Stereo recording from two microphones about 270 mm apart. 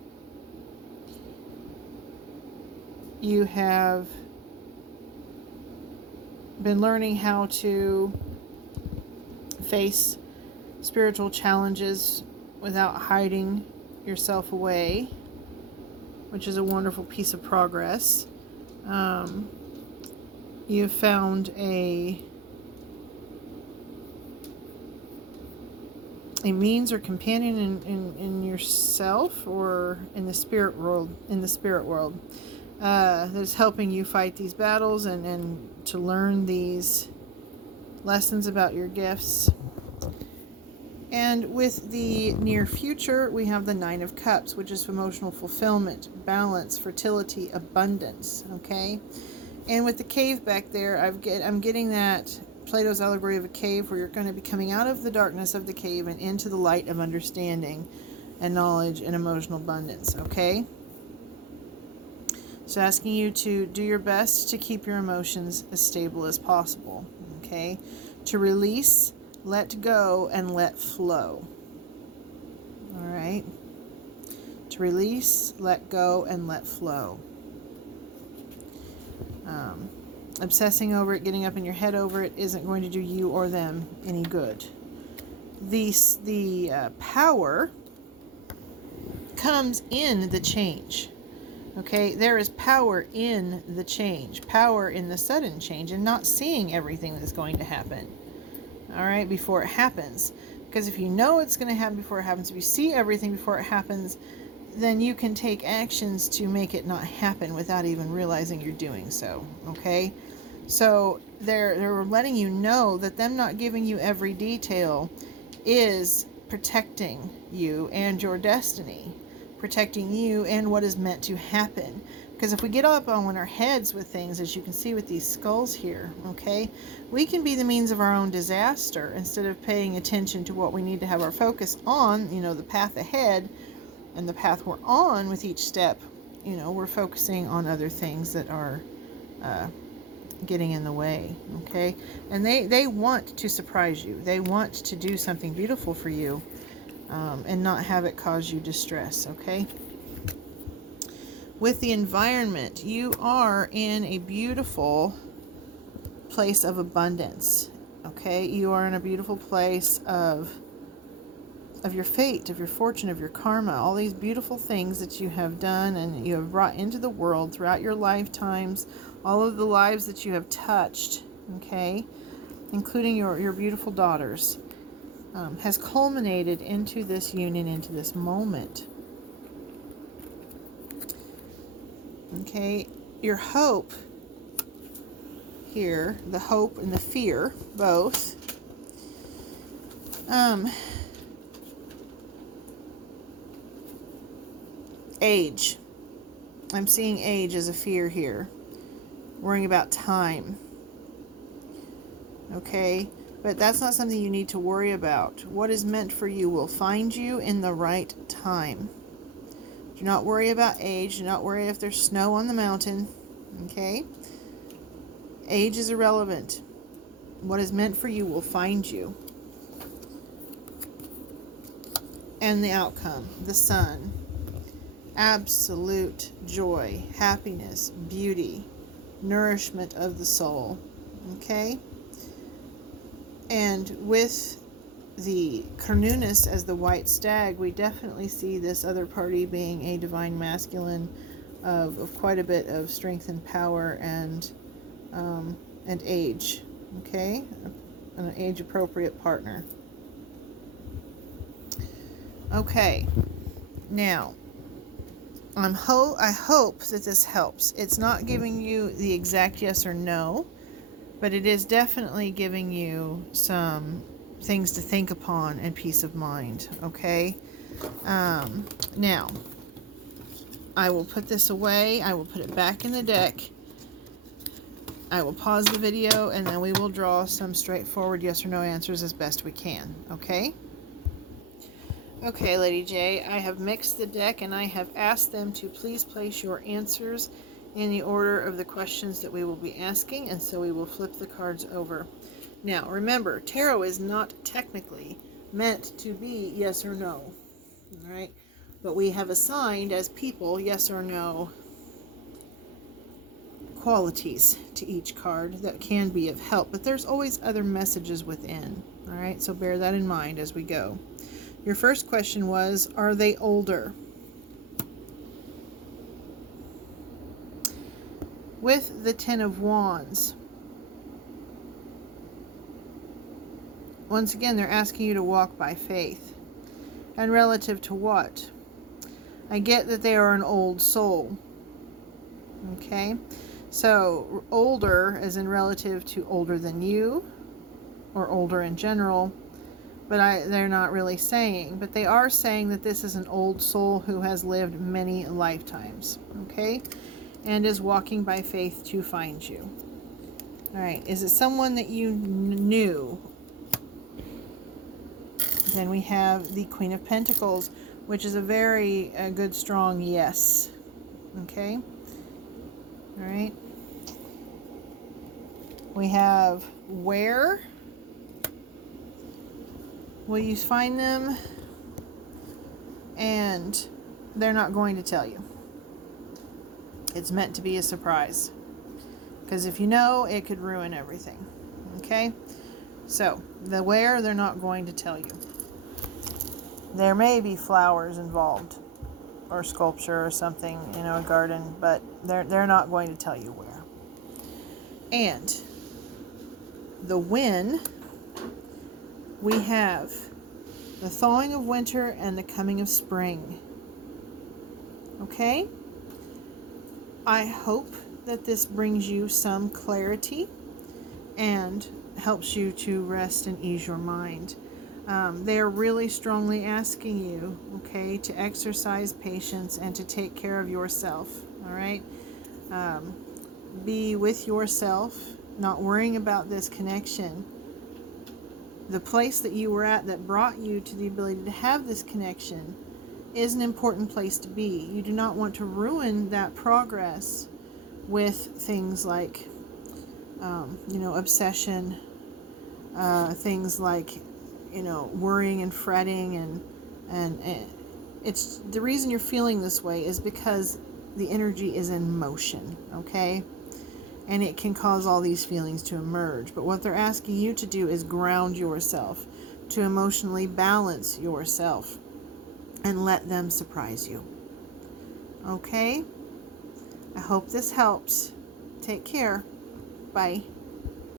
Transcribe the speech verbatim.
you have been learning how to face spiritual challenges without hiding yourself away, which is a wonderful piece of progress. Um, you've found a a means or companion in, in, in yourself or in the spirit world, in the spirit world, uh, that is helping you fight these battles and, and to learn these lessons about your gifts. And with the near future, we have the Nine of Cups, which is emotional fulfillment, balance, fertility, abundance. Okay, and with the cave back there, I've get I'm getting that Plato's allegory of a cave, where you're going to be coming out of the darkness of the cave and into the light of understanding and knowledge and emotional abundance. Okay, so asking you to do your best to keep your emotions as stable as possible. Okay, to release, let go, and let flow. All right. To release, let go, and let flow. Um, obsessing over it, getting up in your head over it, isn't going to do you or them any good. The, the uh, power comes in the change. Okay, there is power in the change. Power in the sudden change and not seeing everything that's going to happen. All right, before it happens. Because if you know it's going to happen before it happens, if you see everything before it happens, then you can take actions to make it not happen without even realizing you're doing so. Okay, so they're they're letting you know that them not giving you every detail is protecting you and your destiny, protecting you and what is meant to happen. Because if we get up on our heads with things, as you can see with these skulls here, okay, we can be the means of our own disaster instead of paying attention to what we need to have our focus on, you know, the path ahead and the path we're on with each step. You know, we're focusing on other things that are uh, getting in the way, okay? And they, they want to surprise you. They want to do something beautiful for you um, and not have it cause you distress, okay? With the environment, you are in a beautiful place of abundance. Okay, you are in a beautiful place of of your fate, of your fortune, of your karma, all these beautiful things that you have done and you have brought into the world throughout your lifetimes, all of the lives that you have touched, okay, including your, your beautiful daughters, um, has culminated into this union, into this moment. Okay, your hope here, the hope and the fear, both, um, age. I'm seeing age as a fear here. Worrying about time. Okay, but that's not something you need to worry about. What is meant for you will find you in the right time. Do not worry about age. Do not worry if there's snow on the mountain. Okay? Age is irrelevant. What is meant for you will find you. And the outcome, the sun. Absolute joy, happiness, beauty, nourishment of the soul. Okay? And with the Cernunnos as the white stag, we definitely see this other party being a divine masculine of, of quite a bit of strength and power and um, and age, okay? An age-appropriate partner. Okay, now, I'm ho- I hope that this helps. It's not giving you the exact yes or no, but it is definitely giving you some things to think upon and peace of mind, okay? Um, now, I will put this away. I will put it back in the deck. I will pause the video, and then we will draw some straightforward yes or no answers as best we can, okay? Okay, Lady J, I have mixed the deck, and I have asked them to please place your answers in the order of the questions that we will be asking, and so we will flip the cards over. Now, remember, tarot is not technically meant to be yes or no, all right? But we have assigned, as people, yes or no qualities to each card that can be of help, but there's always other messages within, all right? So bear that in mind as we go. Your first question was, are they older? With the Ten of Wands, once again, they're asking you to walk by faith. And relative to what? I get that they are an old soul. Okay? So, older as in relative to older than you, or older in general. But I, they're not really saying. But they are saying that this is an old soul who has lived many lifetimes. Okay? And is walking by faith to find you. Alright. Is it someone that you knew? Then we have the Queen of Pentacles, which is a very uh, good, strong yes. Okay? Alright. We have where will you find them? And they're not going to tell you. It's meant to be a surprise. Because if you know, it could ruin everything. Okay? So, the where, they're not going to tell you. There may be flowers involved. Or sculpture or something, you know, a garden. But they're, they're not going to tell you where. And the when, we have the thawing of winter and the coming of spring. Okay? I hope that this brings you some clarity and helps you to rest and ease your mind. Um, they are really strongly asking you, okay, to exercise patience and to take care of yourself, all right? Um, be with yourself, not worrying about this connection. The place that you were at that brought you to the ability to have this connection is an important place to be. You do not want to ruin that progress with things like, um, you know, obsession, uh, things like, you know, worrying and fretting, and, and and it's the reason you're feeling this way is because the energy is in motion, okay? And it can cause all these feelings to emerge. But what they're asking you to do is ground yourself, to emotionally balance yourself, and let them surprise you. Okay? I hope this helps. Take care. Bye.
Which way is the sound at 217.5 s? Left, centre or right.
Right.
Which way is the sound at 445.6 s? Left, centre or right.
Right.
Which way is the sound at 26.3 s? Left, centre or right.
Right.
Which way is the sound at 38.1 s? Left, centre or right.
Right.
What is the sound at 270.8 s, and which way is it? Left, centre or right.
A woman's voice, right.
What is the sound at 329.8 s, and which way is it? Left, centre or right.
A woman's voice, centre.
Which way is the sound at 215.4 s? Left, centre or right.
Right.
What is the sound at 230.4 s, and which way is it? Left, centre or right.
A woman's voice, right.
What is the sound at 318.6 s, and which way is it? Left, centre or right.
Speech, centre.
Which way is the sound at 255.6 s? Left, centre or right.
Right.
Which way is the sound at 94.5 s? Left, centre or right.
Right.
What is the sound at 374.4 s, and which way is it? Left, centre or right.
Speech, centre.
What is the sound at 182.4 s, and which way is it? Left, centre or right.
A woman's voice, right.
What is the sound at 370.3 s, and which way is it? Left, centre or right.
Speech, right.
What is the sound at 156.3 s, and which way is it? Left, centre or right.
A woman's voice, right.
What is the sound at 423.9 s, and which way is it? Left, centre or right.
A woman's voice, right.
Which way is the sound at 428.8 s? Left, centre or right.
Right.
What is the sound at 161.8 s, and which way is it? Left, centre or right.
A woman's voice, right.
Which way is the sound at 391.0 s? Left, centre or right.
Centre.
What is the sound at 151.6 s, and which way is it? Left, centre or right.
A woman's voice, right.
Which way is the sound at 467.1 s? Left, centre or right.
Right.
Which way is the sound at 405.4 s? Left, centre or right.
Right.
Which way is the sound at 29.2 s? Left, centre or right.
Right.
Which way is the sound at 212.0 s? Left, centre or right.
Right.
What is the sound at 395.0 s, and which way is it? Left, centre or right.
Speech, right.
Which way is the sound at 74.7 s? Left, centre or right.
Right.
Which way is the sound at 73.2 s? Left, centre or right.
Right.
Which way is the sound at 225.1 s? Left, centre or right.
Right.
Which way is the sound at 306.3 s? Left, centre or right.
Right.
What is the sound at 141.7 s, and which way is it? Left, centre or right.
A woman's voice, right.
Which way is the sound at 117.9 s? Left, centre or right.
Right.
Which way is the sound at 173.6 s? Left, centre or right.
Centre.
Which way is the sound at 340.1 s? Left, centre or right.
Centre.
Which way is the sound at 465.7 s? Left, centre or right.
Right.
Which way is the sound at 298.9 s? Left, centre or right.
Centre.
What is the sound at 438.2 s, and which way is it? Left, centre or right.
Speech, right.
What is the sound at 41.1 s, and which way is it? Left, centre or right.
Speech, right.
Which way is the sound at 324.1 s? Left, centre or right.
Centre.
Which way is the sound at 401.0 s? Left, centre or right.
Right.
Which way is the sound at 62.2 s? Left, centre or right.
Right.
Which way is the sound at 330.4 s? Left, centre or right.
Right.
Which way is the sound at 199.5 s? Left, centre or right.
Right.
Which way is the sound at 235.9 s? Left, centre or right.
Right.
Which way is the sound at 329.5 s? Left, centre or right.
Centre.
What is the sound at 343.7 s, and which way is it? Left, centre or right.
Speech, right.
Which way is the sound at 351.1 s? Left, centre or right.
Right.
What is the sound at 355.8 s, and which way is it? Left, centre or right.
Speech, right.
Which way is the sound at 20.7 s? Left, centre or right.
Right.